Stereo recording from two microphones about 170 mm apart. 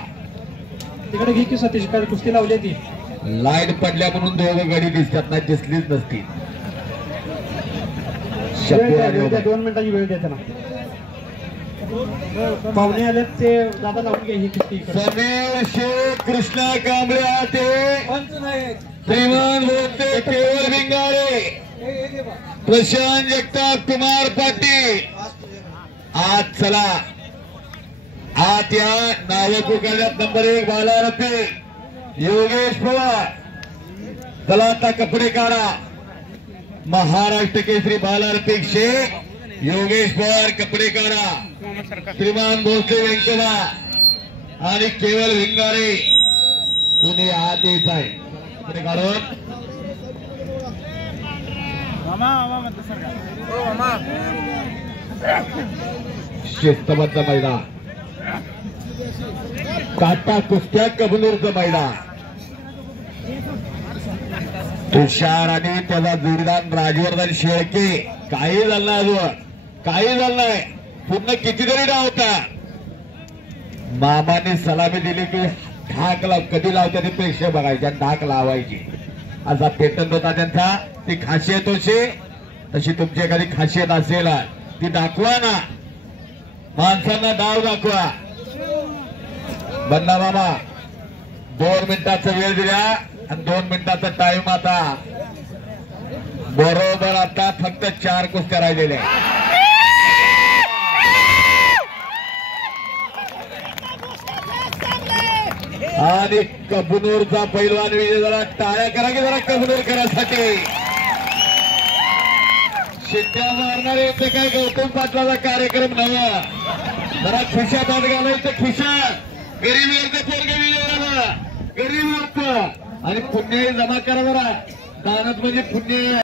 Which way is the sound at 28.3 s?
20° left (ahead or behind).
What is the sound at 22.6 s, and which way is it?
A man's voice, 25° left (ahead or behind).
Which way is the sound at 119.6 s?
90° right.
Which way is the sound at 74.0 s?
10° left (ahead or behind).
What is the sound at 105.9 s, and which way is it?
A man's voice, 15° left (ahead or behind).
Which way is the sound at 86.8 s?
10° left (ahead or behind).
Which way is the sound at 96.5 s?
10° left (ahead or behind).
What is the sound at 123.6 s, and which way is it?
A man's voice, 55° left (ahead or behind).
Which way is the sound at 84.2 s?
10° left (ahead or behind).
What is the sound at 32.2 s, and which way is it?
A man's voice, 15° left (ahead or behind).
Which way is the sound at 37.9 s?
20° left (ahead or behind).